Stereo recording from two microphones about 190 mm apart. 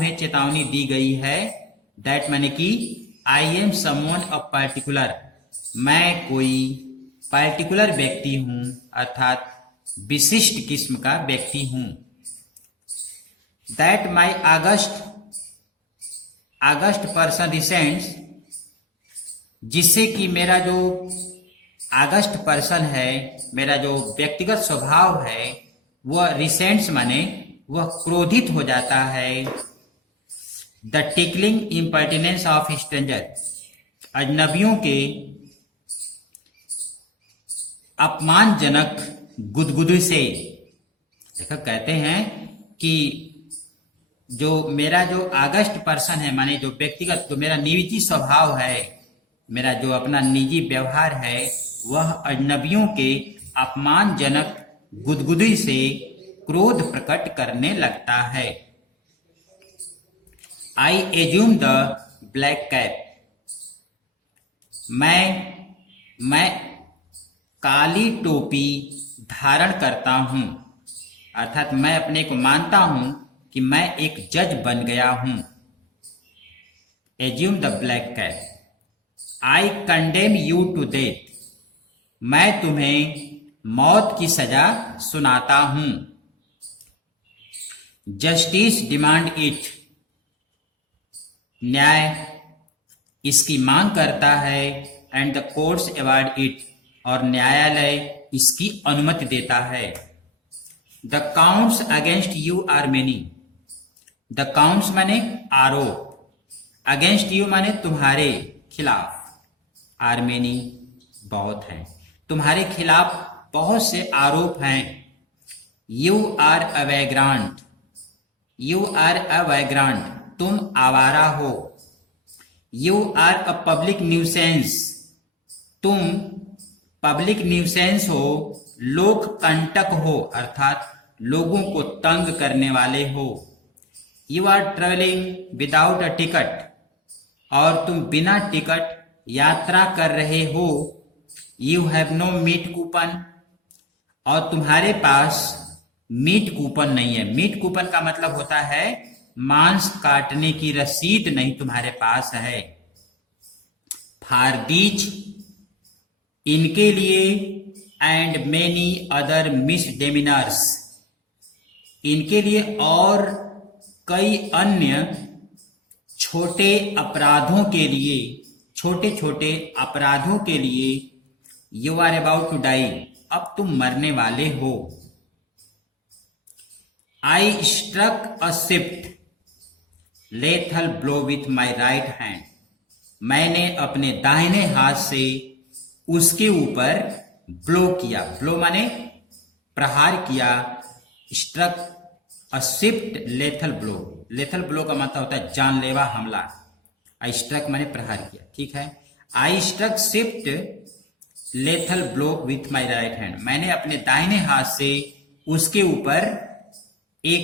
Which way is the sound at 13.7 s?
65° left (ahead or behind).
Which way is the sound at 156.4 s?
60° left (ahead or behind).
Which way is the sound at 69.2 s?
60° left (ahead or behind).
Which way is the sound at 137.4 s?
65° left (ahead or behind).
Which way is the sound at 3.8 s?
60° left (ahead or behind).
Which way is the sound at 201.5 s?
65° left (ahead or behind).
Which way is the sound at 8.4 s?
65° left (ahead or behind).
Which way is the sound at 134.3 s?
65° left (ahead or behind).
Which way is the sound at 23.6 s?
65° left (ahead or behind).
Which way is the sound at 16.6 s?
65° left (ahead or behind).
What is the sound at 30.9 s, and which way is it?
A man's voice, 65° left (ahead or behind).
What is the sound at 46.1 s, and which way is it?
Speech, 65° left (ahead or behind).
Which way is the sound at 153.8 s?
60° left (ahead or behind).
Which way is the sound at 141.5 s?
60° left (ahead or behind).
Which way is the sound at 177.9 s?
60° left (ahead or behind).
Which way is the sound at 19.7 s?
65° left (ahead or behind).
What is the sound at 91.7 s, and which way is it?
Speech, 60° left (ahead or behind).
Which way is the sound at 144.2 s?
60° left (ahead or behind).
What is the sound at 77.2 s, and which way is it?
Speech, 60° left (ahead or behind).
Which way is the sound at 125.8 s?
65° left (ahead or behind).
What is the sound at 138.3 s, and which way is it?
A man's voice, 65° left (ahead or behind).